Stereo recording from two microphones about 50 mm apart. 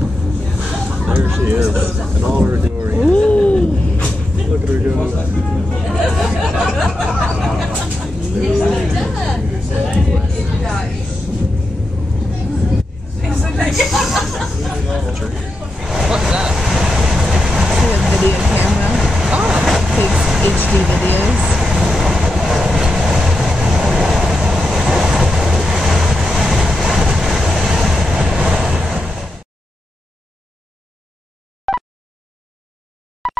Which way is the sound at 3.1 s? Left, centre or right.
Left.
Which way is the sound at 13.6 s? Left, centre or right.
Centre.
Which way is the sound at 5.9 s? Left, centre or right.
Centre.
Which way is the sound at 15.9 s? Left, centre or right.
Centre.